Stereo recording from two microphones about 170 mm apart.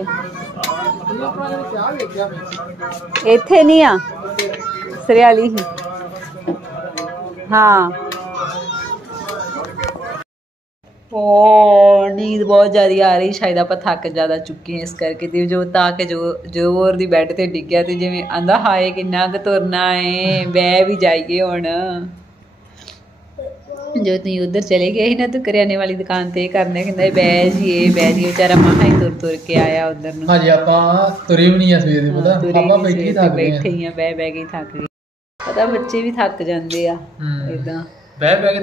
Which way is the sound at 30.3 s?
75° right (ahead or behind).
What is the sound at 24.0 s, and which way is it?
A woman's voice, centre (ahead or behind).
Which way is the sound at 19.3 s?
Centre (ahead or behind).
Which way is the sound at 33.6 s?
Centre (ahead or behind).